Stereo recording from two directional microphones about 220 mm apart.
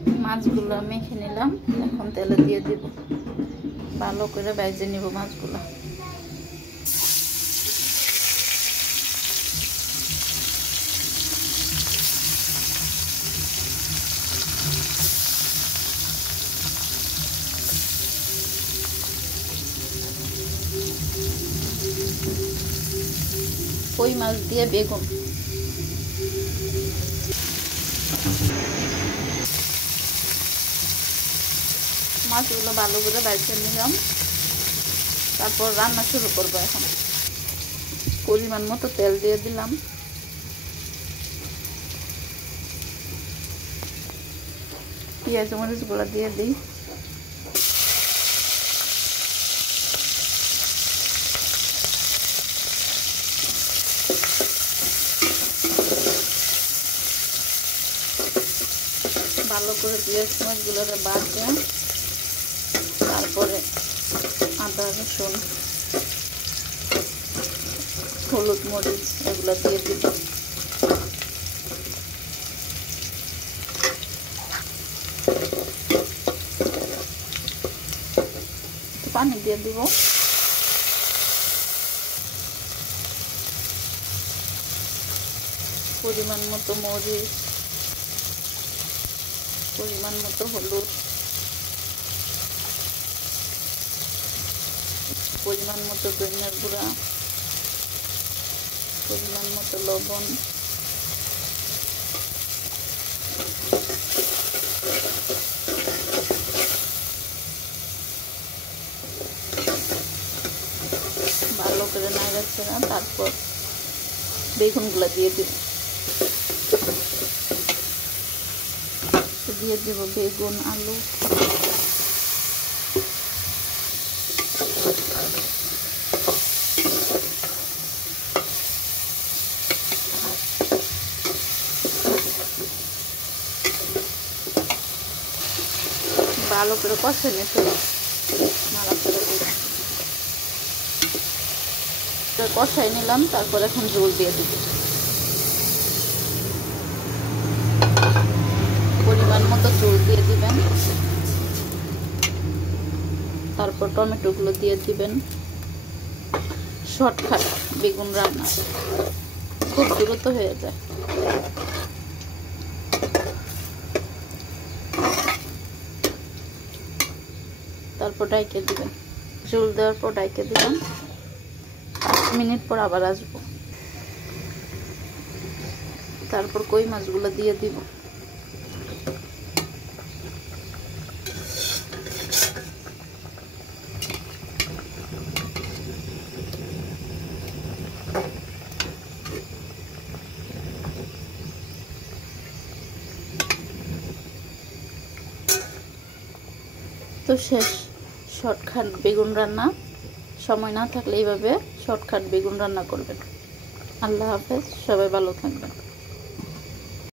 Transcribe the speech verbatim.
মাছগুলো মেখে নিলাম, এখন তেলে দিয়ে দিব, ভালো করে ভেজে নিব মাছগুলো। কই মাছ দিয়ে বেগুন, মাছগুলো ভালো করে ভেজে নিলাম, তারপর রান্না শুরু করবো। এখন পরিমাণ মতো তেল দিয়ে দিলাম, পেঁয়াজ মরিচগুলো দিয়ে দিই, ভালো করে পেঁয়াজ মাছগুলো বাটে, তারপরে আদা রসুন হলুদ মরিচ এগুলো দিয়ে দিব। পানি দিয়ে দিব, পরিমাণ মতো মরিচ, পরিমাণ মতো হলুদ, পরিমাণ মতো ধনিয়ার গুঁড়া, পরিমাণ মতো লবণ, ভালো করে নাড়াচ্ছে না, তারপর বেগুনগুলো দিয়ে দিব দিয়ে দিব বেগুন আলু, ভালো করে কষে নিতে কষাই নিলাম, তারপর এখন ঝোল দিয়ে দিব, পরিমাণ মতো ঝোল দিয়ে দিবেন, তারপর টমেটো গুলো দিয়ে দিবেন। শর্টকাট বেগুন রান্না, খুব দ্রুত হয়ে যায়। তারপর ডাইকে দিবেন, ঝোল দেওয়ার পর ডাইকে দিবেন, পাঁচ মিনিট পর আবার আসবো, তারপর কই মাছগুলো দিয়ে দিব, তো শেষ শর্টকাট বেগুন রান্না। সময় না থাকলে এইভাবে শর্টকাট বেগুন রান্না করবেন। আল্লাহ হাফেজ, সবাই ভালো থাকবেন।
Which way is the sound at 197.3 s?
20° right (ahead or behind).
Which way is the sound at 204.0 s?
15° right (ahead or behind).